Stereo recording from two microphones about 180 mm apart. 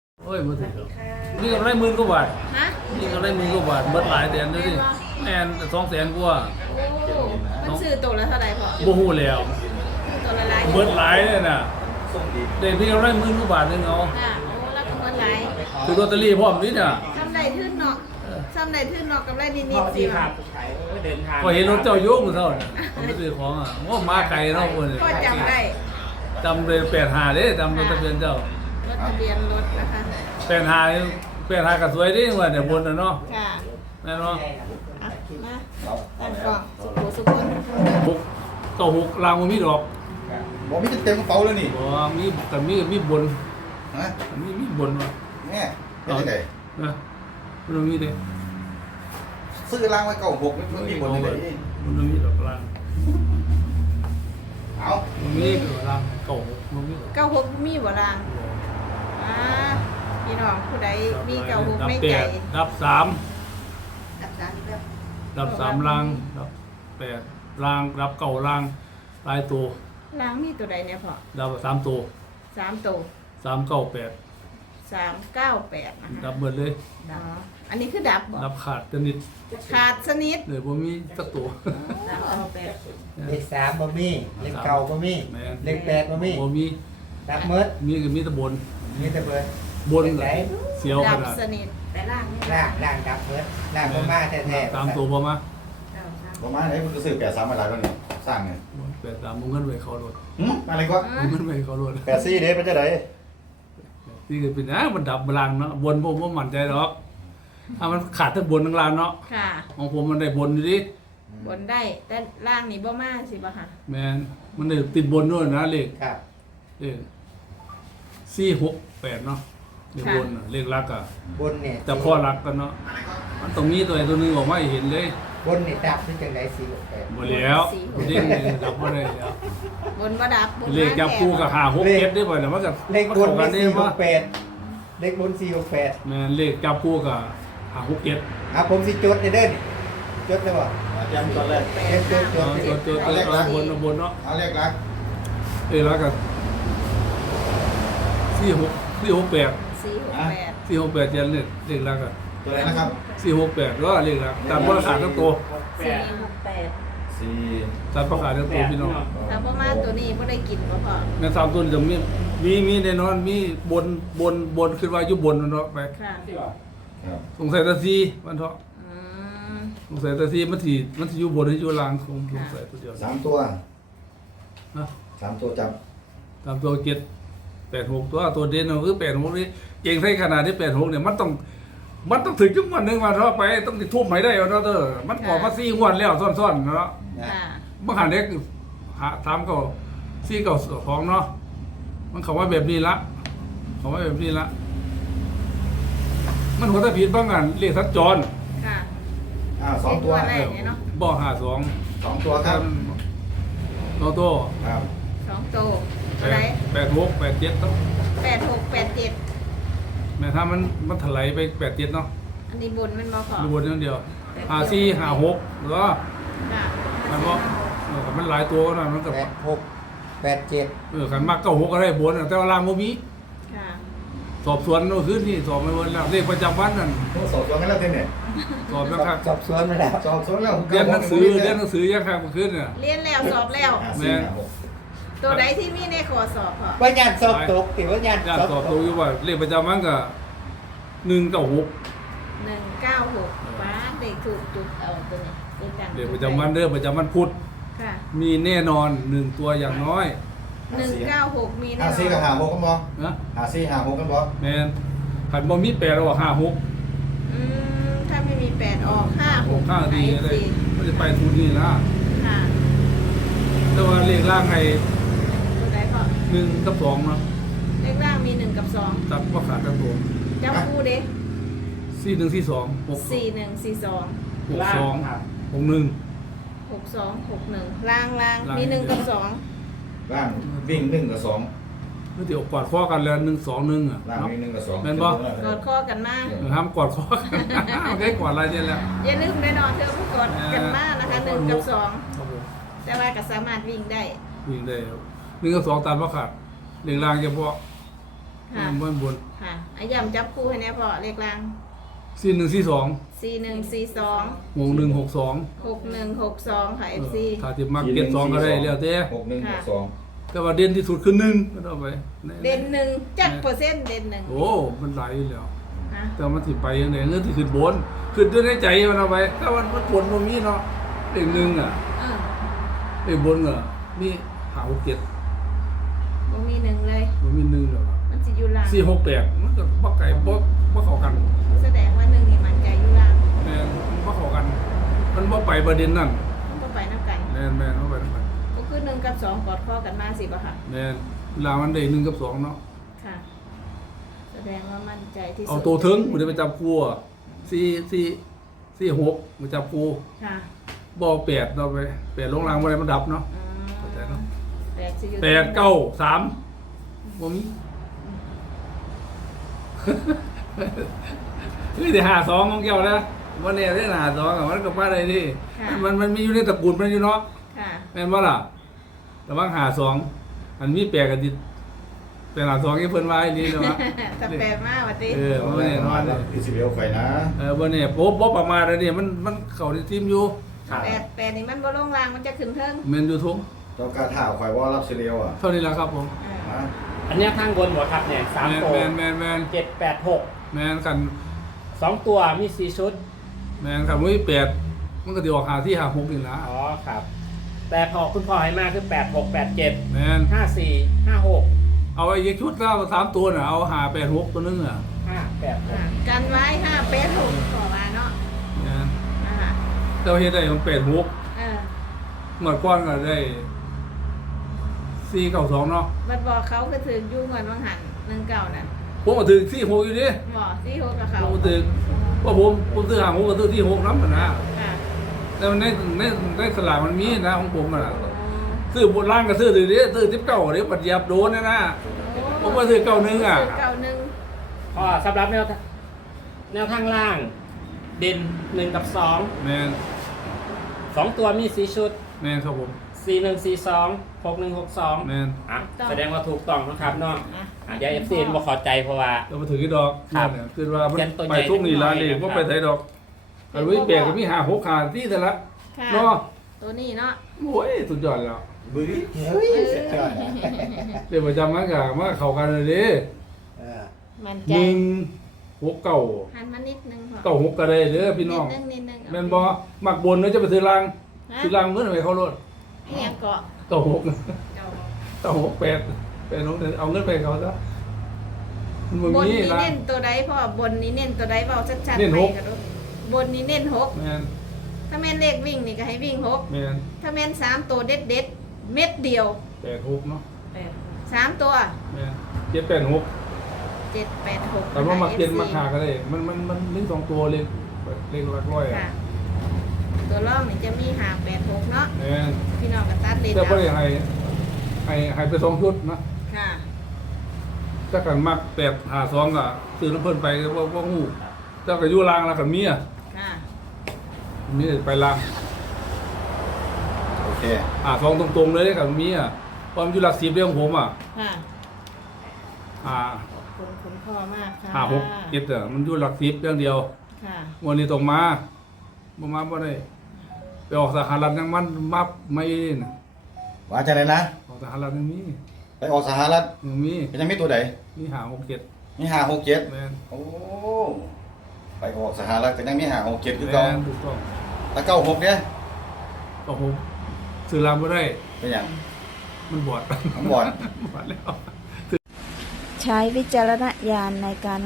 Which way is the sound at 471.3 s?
40° left (ahead or behind).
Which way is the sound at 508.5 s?
Centre (ahead or behind).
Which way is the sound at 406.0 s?
65° left (ahead or behind).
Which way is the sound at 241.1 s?
Centre (ahead or behind).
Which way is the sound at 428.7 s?
5° right (ahead or behind).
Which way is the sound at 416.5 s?
65° left (ahead or behind).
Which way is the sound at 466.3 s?
70° left (ahead or behind).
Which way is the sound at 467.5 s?
Centre (ahead or behind).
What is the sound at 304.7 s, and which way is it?
A man's voice, centre (ahead or behind).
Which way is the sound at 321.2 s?
10° right (ahead or behind).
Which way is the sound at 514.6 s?
5° right (ahead or behind).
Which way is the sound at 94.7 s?
Centre (ahead or behind).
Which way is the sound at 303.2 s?
65° left (ahead or behind).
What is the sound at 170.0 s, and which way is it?
Speech, centre (ahead or behind).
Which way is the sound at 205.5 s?
65° left (ahead or behind).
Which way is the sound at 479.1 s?
65° left (ahead or behind).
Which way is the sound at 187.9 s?
5° right (ahead or behind).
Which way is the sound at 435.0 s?
15° left (ahead or behind).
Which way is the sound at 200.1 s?
65° left (ahead or behind).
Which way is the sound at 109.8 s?
Centre (ahead or behind).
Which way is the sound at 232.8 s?
65° left (ahead or behind).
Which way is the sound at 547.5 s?
5° left (ahead or behind).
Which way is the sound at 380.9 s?
65° left (ahead or behind).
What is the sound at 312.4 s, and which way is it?
A woman's voice, 65° left (ahead or behind).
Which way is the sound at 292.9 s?
65° left (ahead or behind).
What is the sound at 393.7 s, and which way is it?
Speech, centre (ahead or behind).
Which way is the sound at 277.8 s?
50° left (ahead or behind).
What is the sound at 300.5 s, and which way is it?
A woman's voice, 65° left (ahead or behind).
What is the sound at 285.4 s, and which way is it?
A woman's voice, 70° left (ahead or behind).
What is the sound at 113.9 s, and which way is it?
A man's voice, 5° right (ahead or behind).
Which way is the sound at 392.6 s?
20° left (ahead or behind).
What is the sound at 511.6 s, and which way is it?
Speech, 5° right (ahead or behind).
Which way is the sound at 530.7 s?
Centre (ahead or behind).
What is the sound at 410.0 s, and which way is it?
Speech, centre (ahead or behind).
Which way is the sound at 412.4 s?
5° right (ahead or behind).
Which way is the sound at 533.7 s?
15° right (ahead or behind).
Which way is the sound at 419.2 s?
5° right (ahead or behind).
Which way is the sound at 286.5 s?
5° left (ahead or behind).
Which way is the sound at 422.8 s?
5° right (ahead or behind).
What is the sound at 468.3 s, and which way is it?
A woman's voice, 65° left (ahead or behind).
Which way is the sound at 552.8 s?
5° right (ahead or behind).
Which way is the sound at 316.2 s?
Centre (ahead or behind).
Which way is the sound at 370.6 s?
Centre (ahead or behind).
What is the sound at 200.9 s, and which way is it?
Speech, centre (ahead or behind).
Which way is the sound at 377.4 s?
Centre (ahead or behind).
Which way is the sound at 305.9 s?
65° left (ahead or behind).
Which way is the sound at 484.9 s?
65° left (ahead or behind).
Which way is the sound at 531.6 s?
Centre (ahead or behind).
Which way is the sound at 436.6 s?
20° left (ahead or behind).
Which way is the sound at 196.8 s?
Centre (ahead or behind).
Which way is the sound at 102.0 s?
15° right (ahead or behind).